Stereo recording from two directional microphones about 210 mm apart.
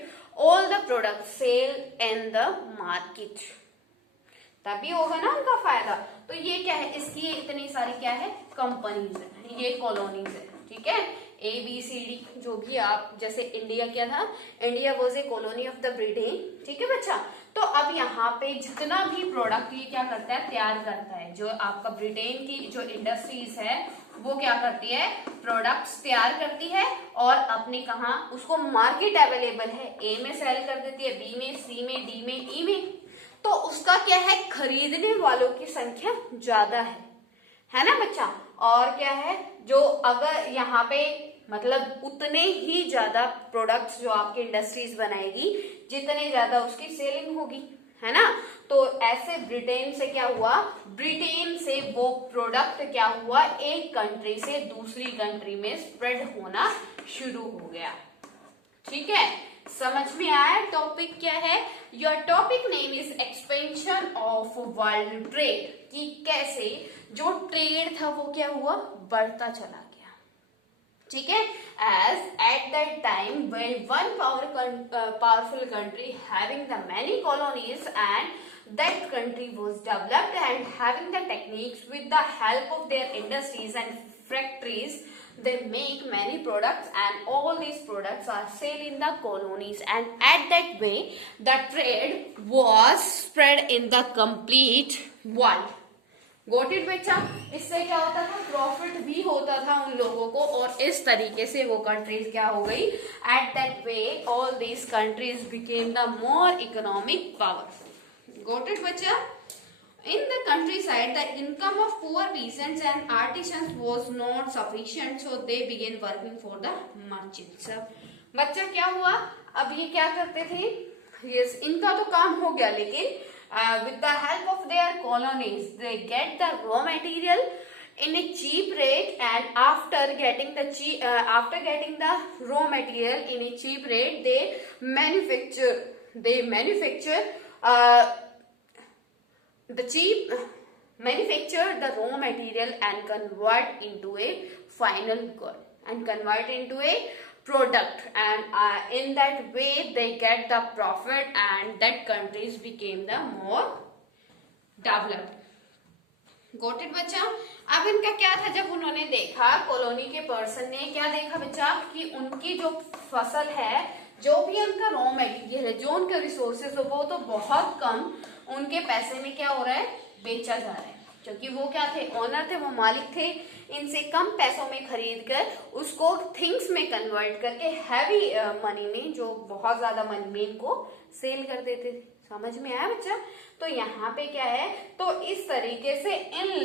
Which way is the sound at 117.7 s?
45° left (ahead or behind).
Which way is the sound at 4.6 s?
Centre (ahead or behind).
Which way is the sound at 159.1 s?
20° left (ahead or behind).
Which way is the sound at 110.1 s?
45° left (ahead or behind).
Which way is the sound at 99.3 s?
40° right (ahead or behind).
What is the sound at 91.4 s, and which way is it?
Speech, 45° right (ahead or behind).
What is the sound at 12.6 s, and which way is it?
A woman's voice, 20° left (ahead or behind).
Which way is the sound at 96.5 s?
45° right (ahead or behind).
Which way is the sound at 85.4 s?
20° left (ahead or behind).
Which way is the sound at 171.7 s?
5° left (ahead or behind).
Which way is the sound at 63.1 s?
20° left (ahead or behind).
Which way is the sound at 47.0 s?
5° left (ahead or behind).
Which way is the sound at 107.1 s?
40° left (ahead or behind).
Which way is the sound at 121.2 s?
15° left (ahead or behind).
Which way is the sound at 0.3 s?
10° left (ahead or behind).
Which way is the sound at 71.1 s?
15° left (ahead or behind).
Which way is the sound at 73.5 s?
10° left (ahead or behind).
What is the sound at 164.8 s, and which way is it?
A woman's voice, 15° left (ahead or behind).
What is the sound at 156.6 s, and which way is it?
A woman's voice, 45° left (ahead or behind).